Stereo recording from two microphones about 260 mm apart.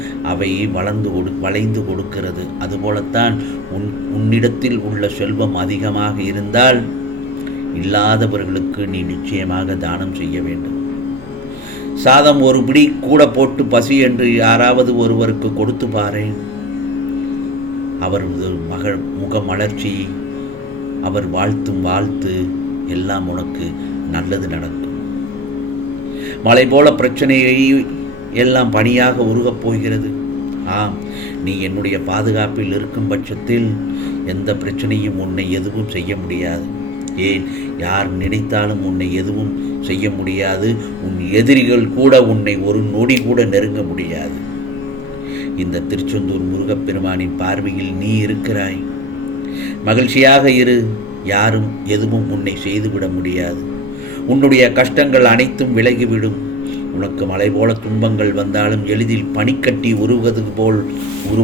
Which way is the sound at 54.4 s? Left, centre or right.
Right.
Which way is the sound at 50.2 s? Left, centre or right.
Right.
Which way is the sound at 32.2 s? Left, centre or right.
Right.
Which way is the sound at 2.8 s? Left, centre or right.
Right.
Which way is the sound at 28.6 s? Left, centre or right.
Right.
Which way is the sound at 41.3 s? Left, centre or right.
Right.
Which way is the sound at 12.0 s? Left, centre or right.
Right.